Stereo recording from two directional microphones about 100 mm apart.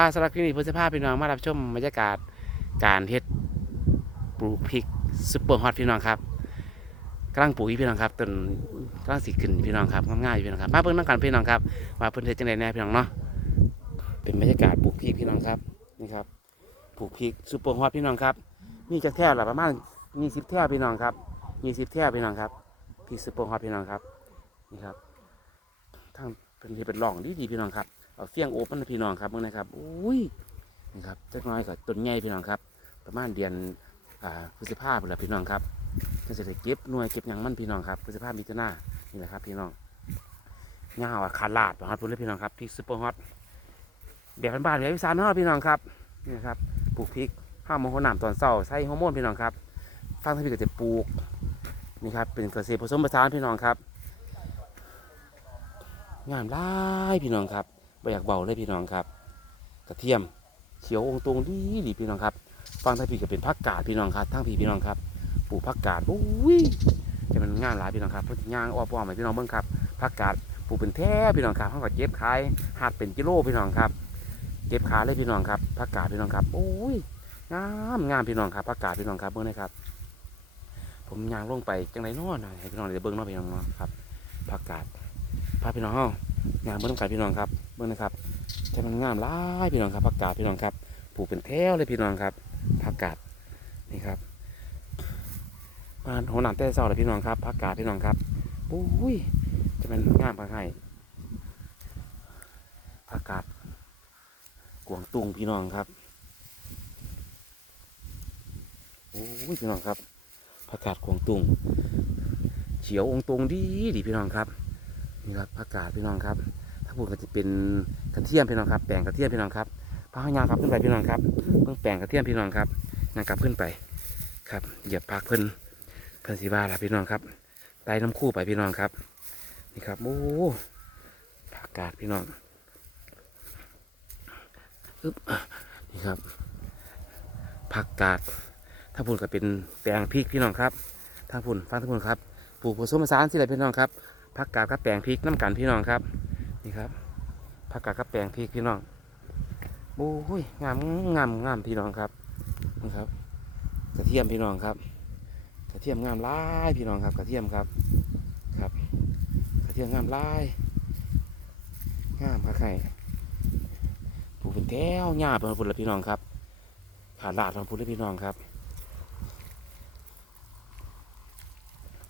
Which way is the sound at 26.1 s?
40° left (ahead or behind).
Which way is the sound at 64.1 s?
45° left (ahead or behind).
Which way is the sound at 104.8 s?
25° left (ahead or behind).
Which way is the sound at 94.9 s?
40° left (ahead or behind).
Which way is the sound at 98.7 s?
15° left (ahead or behind).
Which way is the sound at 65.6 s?
35° left (ahead or behind).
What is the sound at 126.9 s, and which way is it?
Speech, 20° left (ahead or behind).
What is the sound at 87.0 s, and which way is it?
Speech, 30° left (ahead or behind).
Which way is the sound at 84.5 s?
25° left (ahead or behind).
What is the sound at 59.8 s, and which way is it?
Speech, 65° left (ahead or behind).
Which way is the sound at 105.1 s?
40° left (ahead or behind).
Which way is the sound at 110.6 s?
65° left (ahead or behind).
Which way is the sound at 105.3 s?
60° left (ahead or behind).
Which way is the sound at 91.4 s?
20° left (ahead or behind).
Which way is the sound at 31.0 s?
45° left (ahead or behind).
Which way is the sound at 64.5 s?
65° left (ahead or behind).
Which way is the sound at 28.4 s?
65° left (ahead or behind).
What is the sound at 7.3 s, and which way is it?
Speech, centre (ahead or behind).